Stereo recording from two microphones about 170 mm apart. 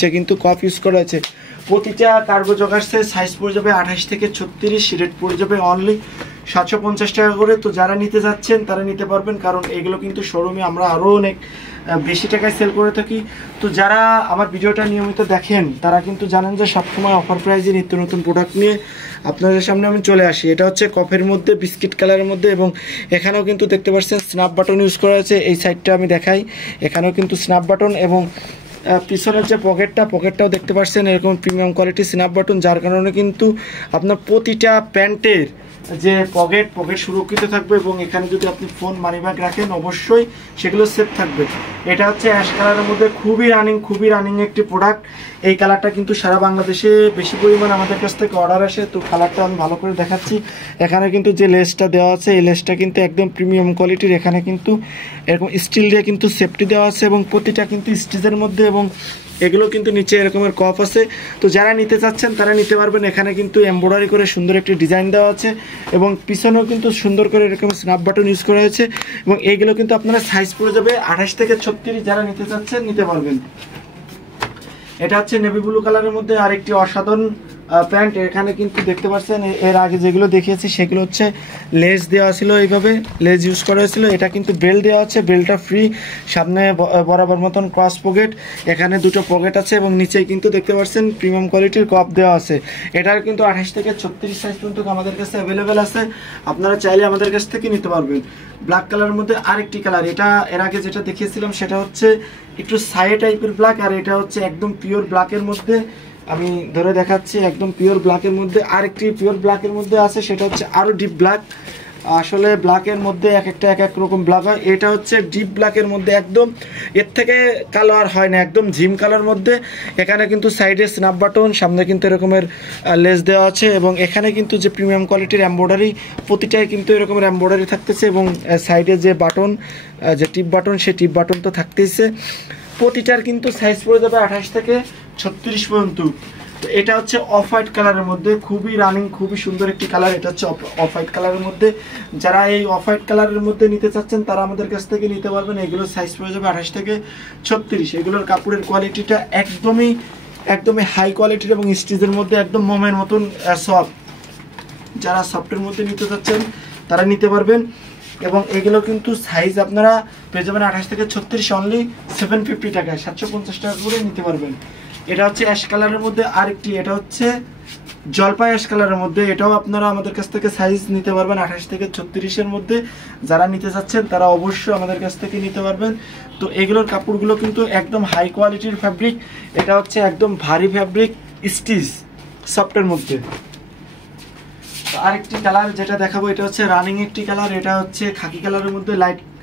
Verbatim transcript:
কিন্তু কপ ইউজ করা আছে। প্রতিটা কার্গো জগার্সের সাইজ পড়ে যাবে আঠাশ থেকে ছত্রিশ, রেট পড়ে যাবে অনলি সাতশো পঞ্চাশ টাকা করে। তো যারা নিতে যাচ্ছেন তারা নিতে পারবেন, কারণ এগুলো কিন্তু শোরুমে আমরা আরও অনেক বেশি টাকায় সেল করে থাকি। তো যারা আমার ভিডিওটা নিয়মিত দেখেন তারা কিন্তু জানেন যে সবসময় অফার প্রাইজে নিত্য নতুন প্রোডাক্ট নিয়ে আপনাদের সামনে আমি চলে আসি। এটা হচ্ছে কফের মধ্যে বিস্কিট কালারের মধ্যে, এবং এখানেও কিন্তু দেখতে পাচ্ছেন স্ন্যাপ বাটন ইউজ করা আছে। এই সাইডটা আমি দেখাই, এখানেও কিন্তু স্ন্যাপ বাটন এবং পিছনের যে পকেটটা পকেটটাও দেখতে পাচ্ছেন এরকম প্রিমিয়াম কোয়ালিটি স্ন্যাপ বাটন, যার কারণে কিন্তু আপনার প্রতিটা প্যান্টের যে পকেট পকেট সুরক্ষিত থাকবে, এবং এখানে যদি আপনি ফোন মানি ব্যাগ রাখেন অবশ্যই সেগুলো সেফ থাকবে। এটা হচ্ছে অ্যাশ কালারের মধ্যে খুবই রানিং খুবই রানিং একটি প্রোডাক্ট। এই কালারটা কিন্তু সারা বাংলাদেশে বেশি পরিমাণ আমাদের কাছ থেকে অর্ডার আসে। তো কালারটা আমি ভালো করে দেখাচ্ছি। এখানে কিন্তু যে লেসটা দেওয়া আছে এই লেসটা কিন্তু একদম প্রিমিয়াম কোয়ালিটির। এখানে কিন্তু এরকম স্টিল দিয়ে কিন্তু সেফটি দেওয়া আছে, এবং প্রতিটা কিন্তু স্টিচের মধ্যে, এবং এগুলো কিন্তু নিচে এরকমের কপ আছে। তো যারা নিতে চাচ্ছেন তারা নিতে পারবেন। এখানে কিন্তু এমব্রয়ডারি করে সুন্দর একটি ডিজাইন দেওয়া আছে, এবং পিছনেও কিন্তু সুন্দর করে এরকম স্ন্যাপ বাটন ইউজ করা হয়েছে, এবং এইগুলো কিন্তু আপনারা সাইজ পড়ে যাবে আঠাশ থেকে ছত্রিশ। যারা নিতে চাচ্ছেন নিতে পারবেন। এটা হচ্ছে নেভি ব্লু কালারের মধ্যে আরেকটি অসাধারণ প্যান্ট। এখানে কিন্তু দেখতে পাচ্ছেন এর আগে যেগুলো দেখিয়েছি সেগুলো হচ্ছে লেস দেওয়া ছিল, এইভাবে লেস ইউজ করা হয়েছিল। এটা কিন্তু বেল্ট দেওয়া আছে, বেল্টটা ফ্রি, সামনে বরাবর মতন ক্রস পকেট, এখানে দুটো পকেট আছে, এবং নিচেই কিন্তু দেখতে পাচ্ছেন প্রিমিয়াম কোয়ালিটির কপ দেওয়া আছে। এটার কিন্তু আঠাশ থেকে ছত্রিশ সাইজ পর্যন্ত আমাদের কাছে অ্যাভেলেবেল আছে, আপনারা চাইলে আমাদের কাছ থেকে নিতে পারবেন। ব্ল্যাক কালারের মধ্যে আরেকটি কালার, এটা এর আগে যেটা দেখিয়েছিলাম সেটা হচ্ছে একটু সাই টাইপের ব্ল্যাক, আর এটা হচ্ছে একদম পিওর ব্ল্যাকের মধ্যে। আমি ধরে দেখাচ্ছি, একদম পিওর ব্ল্যাকের মধ্যে আরেকটি পিওর ব্ল্যাকের মধ্যে আছে, সেটা হচ্ছে আরও ডিপ ব্ল্যাক। আসলে ব্ল্যাকের মধ্যে এক একটা এক এক রকম ব্ল্যাক হয়। এটা হচ্ছে ডিপ ব্ল্যাকের মধ্যে, একদম এর থেকে কালো আর হয় না, একদম জিম কালার মধ্যে। এখানে কিন্তু সাইডে স্ন্যাপ বাটন, সামনে কিন্তু এরকমের লেস দেওয়া আছে, এবং এখানে কিন্তু যে প্রিমিয়াম কোয়ালিটির এমব্রয়ডারি, প্রতিটাই কিন্তু এরকমের এমব্রয়ডারি থাকতেছে, এবং সাইডে যে বাটন, যে টিপ বাটন, সেই টিপ বাটন তো থাকতেইছে। প্রতিটার কিন্তু সাইজ পড়ে যাবে আঠাশ থেকে ছত্রিশ পর্যন্ত। তো এটা হচ্ছে অফ হোয়াইট কালারের মধ্যে, খুবই রানিং খুবই সুন্দর একটি কালার। এটা হচ্ছে অফ হোয়াইট কালারের মধ্যে। যারা এই অফ হোয়াইট কালারের মধ্যে নিতে চাচ্ছেন তারা আমাদের কাছ থেকে নিতে পারবেন। এগুলোর সাইজ পড়ে যাবে আঠাশ থেকে ছত্রিশ। এগুলোর কাপড়ের কোয়ালিটিটা একদমই একদমই হাই কোয়ালিটির, এবং স্টিচের মধ্যে একদম মোমের মতন সফট। যারা সফটের মধ্যে নিতে চাচ্ছেন তারা নিতে পারবেন, এবং এগুলো কিন্তু সাইজ আপনারা পেয়ে যাবেন আঠাশ থেকে ছত্রিশ অনলি সেভেন ফিফটি টাকায়, সাতশো পঞ্চাশ টাকা করে নিতে পারবেন। এটা হচ্ছে অ্যাশ কালারের মধ্যে আরেকটি, এটা হচ্ছে জলপাই অ্যাশ কালারের মধ্যে। এটাও আপনারা আমাদের কাছ থেকে সাইজ নিতে পারবেন আঠাশ থেকে ছত্রিশের মধ্যে। যারা নিতে চাচ্ছেন তারা অবশ্যই আমাদের কাছ থেকে নিতে পারবেন। তো এগুলোর কাপড়গুলো কিন্তু একদম হাই কোয়ালিটির ফ্যাব্রিক। এটা হচ্ছে একদম ভারী ফ্যাব্রিক, স্টিচ সফটের মধ্যে। আরেকটি কালার যেটা দেখাবো, এটা হচ্ছে রানিং একটি কালার। এটা হচ্ছে খাকি কালারের মধ্যে, লাইট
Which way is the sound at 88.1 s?
90° left.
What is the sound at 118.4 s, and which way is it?
Speech, 90° left.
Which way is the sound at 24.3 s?
60° left (ahead or behind).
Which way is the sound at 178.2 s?
5° left (ahead or behind).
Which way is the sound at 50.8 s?
60° left (ahead or behind).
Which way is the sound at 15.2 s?
25° left (ahead or behind).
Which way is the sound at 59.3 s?
90° left.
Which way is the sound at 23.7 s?
75° left (ahead or behind).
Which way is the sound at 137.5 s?
Centre (ahead or behind).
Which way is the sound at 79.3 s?
35° left (ahead or behind).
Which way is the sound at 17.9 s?
60° left (ahead or behind).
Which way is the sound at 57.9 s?
50° left (ahead or behind).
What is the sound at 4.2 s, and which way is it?
Speech, 30° left (ahead or behind).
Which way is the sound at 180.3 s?
10° left (ahead or behind).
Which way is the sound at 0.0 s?
70° left (ahead or behind).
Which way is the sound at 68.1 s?
60° left (ahead or behind).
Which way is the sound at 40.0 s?
Centre (ahead or behind).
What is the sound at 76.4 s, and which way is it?
Speech, centre (ahead or behind).